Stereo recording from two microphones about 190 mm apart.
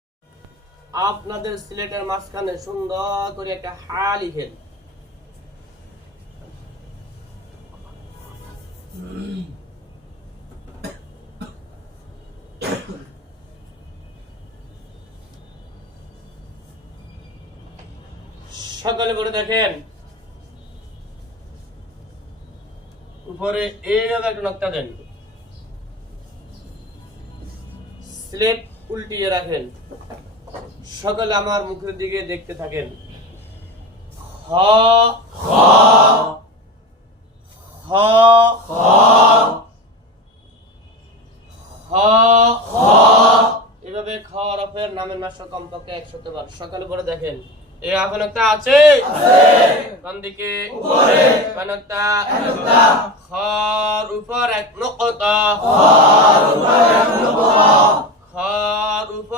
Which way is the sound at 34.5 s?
25° right (ahead or behind).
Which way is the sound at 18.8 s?
20° right (ahead or behind).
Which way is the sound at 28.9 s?
20° right (ahead or behind).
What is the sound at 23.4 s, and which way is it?
A man's voice, 5° right (ahead or behind).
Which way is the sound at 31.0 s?
20° right (ahead or behind).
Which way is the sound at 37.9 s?
25° right (ahead or behind).